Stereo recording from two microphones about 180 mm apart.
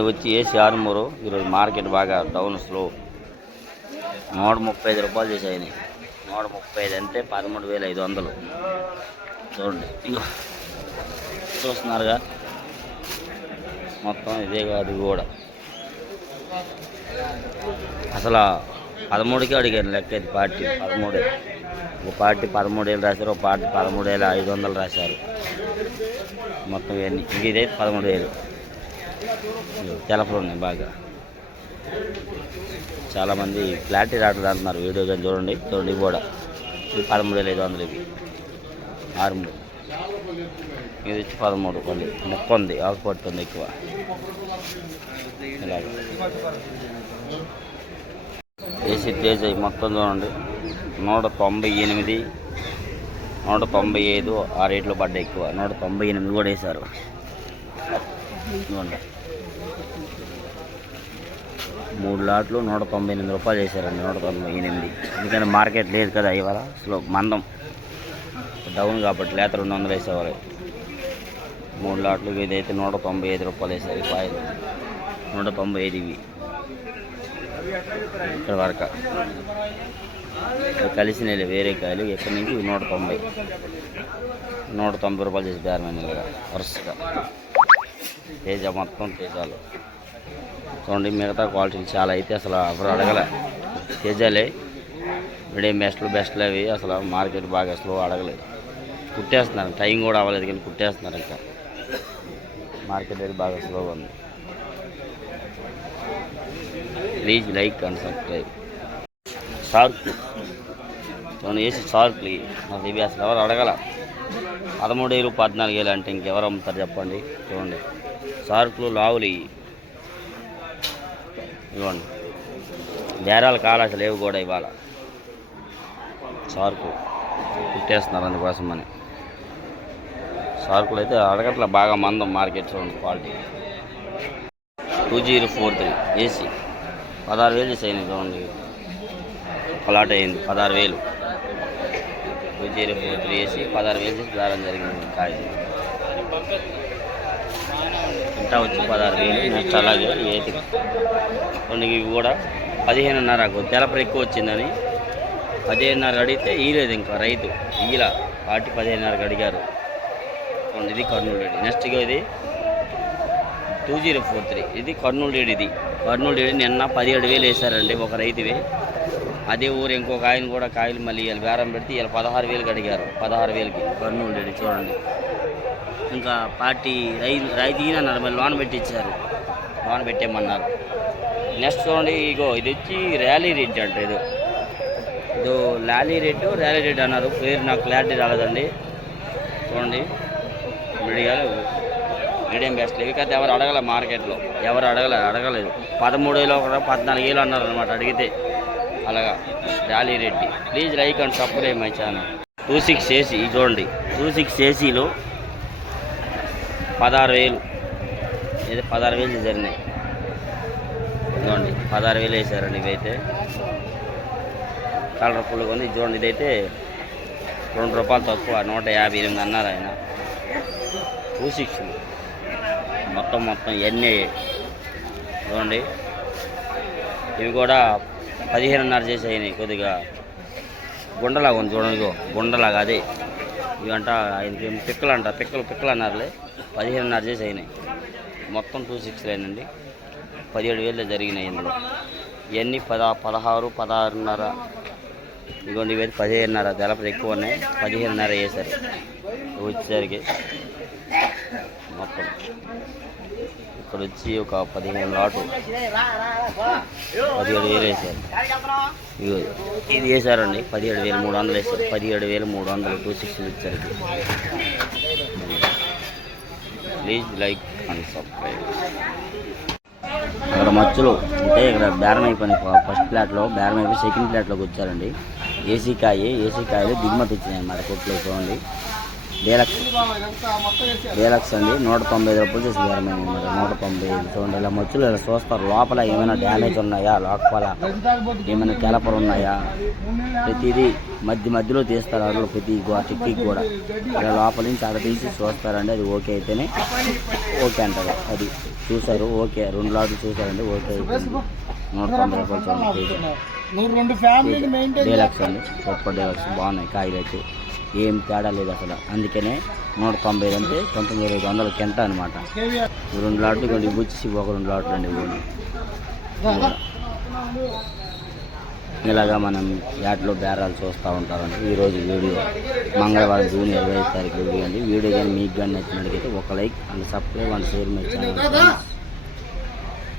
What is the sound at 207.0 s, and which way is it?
A man's voice, 5° left (ahead or behind).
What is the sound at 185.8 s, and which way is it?
Speech, 10° right (ahead or behind).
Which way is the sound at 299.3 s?
10° left (ahead or behind).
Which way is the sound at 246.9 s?
5° right (ahead or behind).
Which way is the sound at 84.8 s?
5° right (ahead or behind).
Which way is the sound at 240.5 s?
5° left (ahead or behind).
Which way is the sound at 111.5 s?
Centre (ahead or behind).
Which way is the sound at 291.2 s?
5° left (ahead or behind).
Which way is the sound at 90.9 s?
Centre (ahead or behind).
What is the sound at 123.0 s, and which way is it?
Speech, 10° right (ahead or behind).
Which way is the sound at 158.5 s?
5° right (ahead or behind).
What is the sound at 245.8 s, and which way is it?
Speech, 10° right (ahead or behind).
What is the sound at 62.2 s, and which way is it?
Speech, 5° right (ahead or behind).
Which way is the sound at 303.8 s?
55° right (ahead or behind).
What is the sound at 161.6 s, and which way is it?
Speech, centre (ahead or behind).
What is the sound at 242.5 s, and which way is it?
Speech, centre (ahead or behind).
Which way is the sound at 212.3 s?
Centre (ahead or behind).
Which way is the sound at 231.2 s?
15° right (ahead or behind).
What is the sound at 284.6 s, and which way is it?
Speech, 10° left (ahead or behind).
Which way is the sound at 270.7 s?
5° left (ahead or behind).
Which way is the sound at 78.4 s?
Centre (ahead or behind).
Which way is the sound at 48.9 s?
5° right (ahead or behind).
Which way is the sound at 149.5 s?
5° right (ahead or behind).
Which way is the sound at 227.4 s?
Centre (ahead or behind).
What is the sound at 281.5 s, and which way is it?
Speech, 20° left (ahead or behind).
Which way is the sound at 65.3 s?
10° right (ahead or behind).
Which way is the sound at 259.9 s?
20° right (ahead or behind).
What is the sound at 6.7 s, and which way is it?
A man's voice, 5° right (ahead or behind).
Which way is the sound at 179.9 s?
Centre (ahead or behind).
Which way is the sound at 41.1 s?
5° right (ahead or behind).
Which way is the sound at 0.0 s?
5° right (ahead or behind).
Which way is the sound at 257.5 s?
10° right (ahead or behind).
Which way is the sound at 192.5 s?
Centre (ahead or behind).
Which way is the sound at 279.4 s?
15° left (ahead or behind).